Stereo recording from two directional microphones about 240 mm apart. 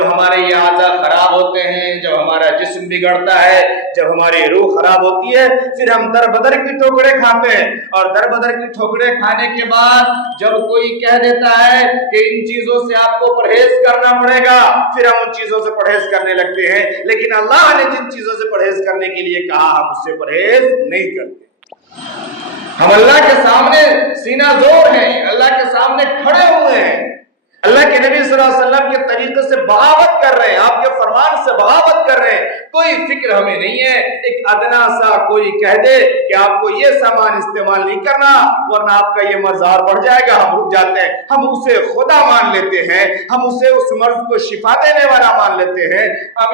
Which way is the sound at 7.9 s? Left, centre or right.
Right.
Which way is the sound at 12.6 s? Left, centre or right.
Right.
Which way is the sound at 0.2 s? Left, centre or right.
Right.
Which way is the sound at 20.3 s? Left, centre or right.
Right.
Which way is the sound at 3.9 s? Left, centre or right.
Right.